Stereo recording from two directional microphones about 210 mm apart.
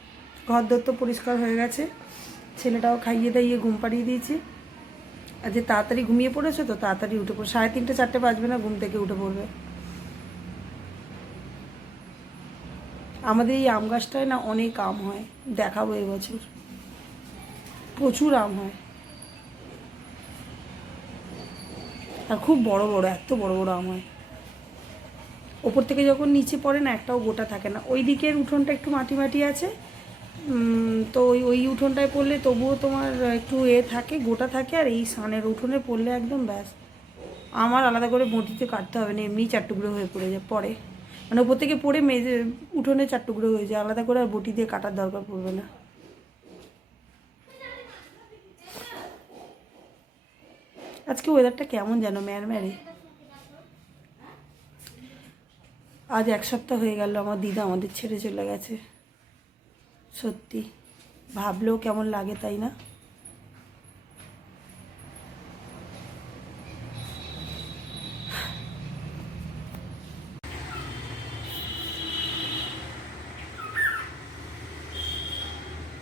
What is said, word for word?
ঘরদোর তো পরিষ্কার হয়ে গেছে, ছেলেটাও খাইয়ে দাইয়ে ঘুম পাড়িয়ে দিয়েছি। আজ তাড়াতাড়ি ঘুমিয়ে পড়েছে তো তাড়াতাড়ি উঠে পড়ে, সাড়ে তিনটে চারটে বাজবে না ঘুম থেকে উঠে পড়বে। আমাদের এই আম গাছটায় না অনেক আম হয়, দেখাবো এবছর, প্রচুর আম হয় আর খুব বড় বড়, এত বড় বড় আম হয়। ওপর থেকে যখন নিচে পড়ে না একটাও গোটা থাকে না। ওই দিকের উঠোনটা একটু মাটি মাটি আছে, তো ওই ওই উঠোনটায় পড়লে তবুও তোমার একটু এ থাকে, গোটা থাকে, আর এই সানের উঠোনে পড়লে একদম ব্যাস, আমার আলাদা করে বঁটিতে কাটতে হবে না, এমনি চার টুকরো হয়ে পড়ে যায় পরে, মানে ওপর থেকে পড়ে মেজে উঠোনে চার টুকরো হয়ে যায়, আলাদা করে আর বঁটি দিয়ে কাটার দরকার পড়বে না। আজকে ওয়েদারটা কেমন যেন ম্যারম্যারে। আজ এক সপ্তাহ হয়ে গেল আমার দিদা আমাদের ছেড়ে চলে গেছে, সত্যি ভাবলেও কেমন লাগে, তাই না?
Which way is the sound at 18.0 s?
10° left (ahead or behind).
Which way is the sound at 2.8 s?
Centre (ahead or behind).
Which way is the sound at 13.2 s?
5° left (ahead or behind).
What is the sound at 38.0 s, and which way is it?
Speech, 5° left (ahead or behind).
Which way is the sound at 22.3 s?
Centre (ahead or behind).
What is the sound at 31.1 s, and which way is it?
Speech, 5° left (ahead or behind).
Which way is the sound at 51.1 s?
5° left (ahead or behind).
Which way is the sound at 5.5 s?
5° left (ahead or behind).